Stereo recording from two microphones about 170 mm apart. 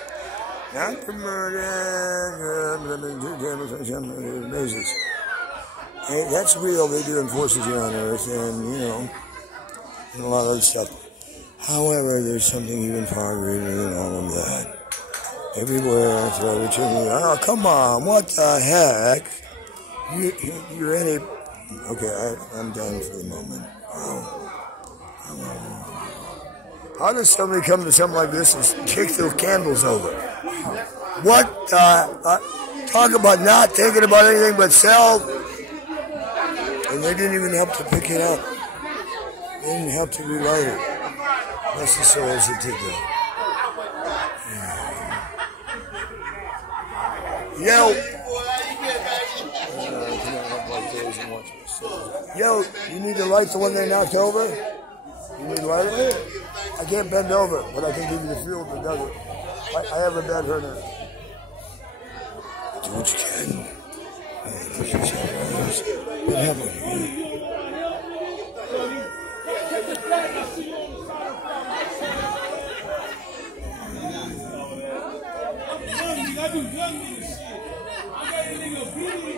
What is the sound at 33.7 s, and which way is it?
A man's voice, 75° left (ahead or behind).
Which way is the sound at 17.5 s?
55° left (ahead or behind).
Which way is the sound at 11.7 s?
45° left (ahead or behind).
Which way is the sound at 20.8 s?
40° left (ahead or behind).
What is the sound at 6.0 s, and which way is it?
Speech, 15° left (ahead or behind).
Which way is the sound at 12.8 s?
40° left (ahead or behind).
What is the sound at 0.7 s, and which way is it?
Speech, 15° left (ahead or behind).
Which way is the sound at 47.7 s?
70° left (ahead or behind).